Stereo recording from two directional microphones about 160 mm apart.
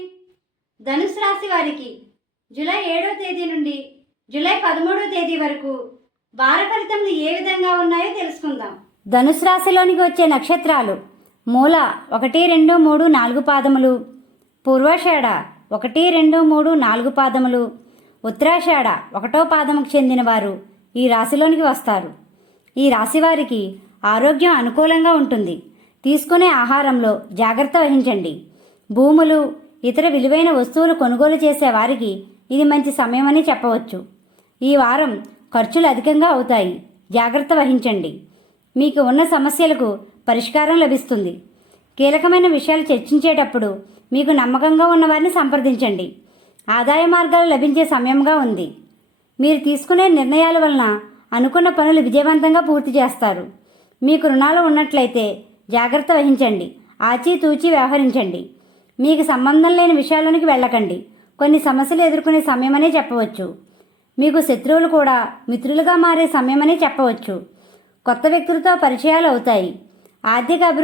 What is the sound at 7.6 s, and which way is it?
A woman's voice, 35° right (ahead or behind).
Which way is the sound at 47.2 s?
35° left (ahead or behind).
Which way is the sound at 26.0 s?
30° left (ahead or behind).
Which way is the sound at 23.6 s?
35° left (ahead or behind).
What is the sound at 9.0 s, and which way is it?
A woman's voice, 30° left (ahead or behind).